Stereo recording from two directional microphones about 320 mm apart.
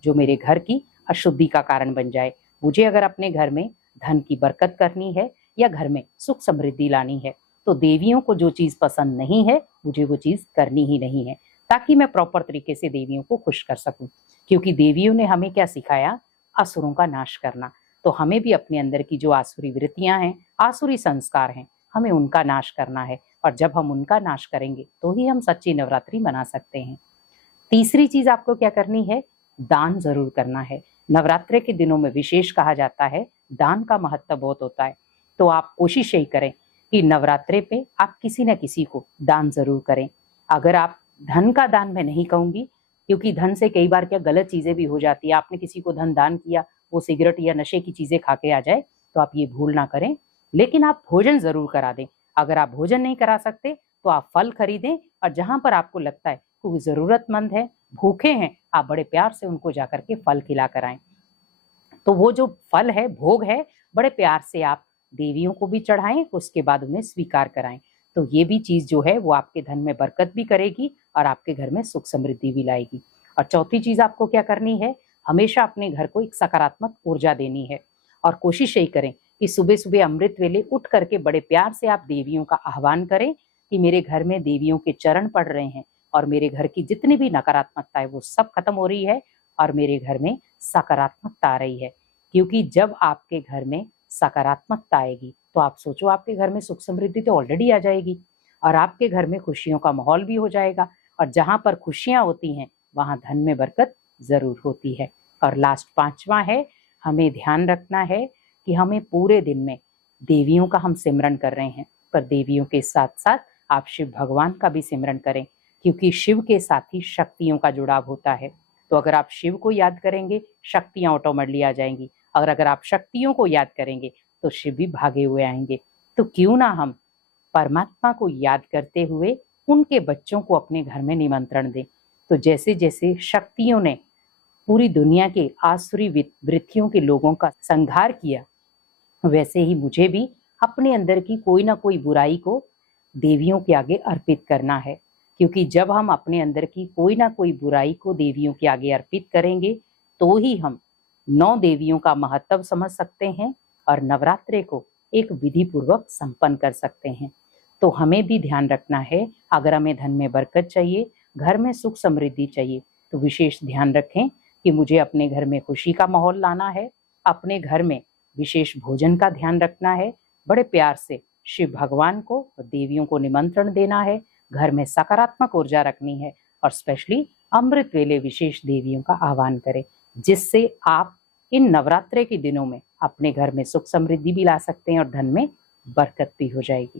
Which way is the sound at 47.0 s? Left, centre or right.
Centre.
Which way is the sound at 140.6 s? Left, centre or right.
Centre.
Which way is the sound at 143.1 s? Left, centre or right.
Centre.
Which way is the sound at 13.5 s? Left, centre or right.
Centre.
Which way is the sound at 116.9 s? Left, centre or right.
Centre.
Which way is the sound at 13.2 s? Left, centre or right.
Centre.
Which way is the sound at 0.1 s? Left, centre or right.
Centre.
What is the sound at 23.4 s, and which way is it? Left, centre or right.
Speech, centre.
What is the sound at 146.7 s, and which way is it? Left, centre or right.
Speech, left.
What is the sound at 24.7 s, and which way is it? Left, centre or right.
Speech, centre.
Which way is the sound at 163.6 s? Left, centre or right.
Centre.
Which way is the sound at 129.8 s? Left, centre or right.
Centre.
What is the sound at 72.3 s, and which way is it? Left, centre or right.
Speech, left.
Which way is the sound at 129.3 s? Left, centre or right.
Centre.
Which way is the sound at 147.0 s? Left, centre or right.
Centre.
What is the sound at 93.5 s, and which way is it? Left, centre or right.
A woman's voice, centre.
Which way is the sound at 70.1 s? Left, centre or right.
Centre.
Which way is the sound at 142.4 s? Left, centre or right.
Centre.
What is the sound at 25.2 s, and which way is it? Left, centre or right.
Speech, centre.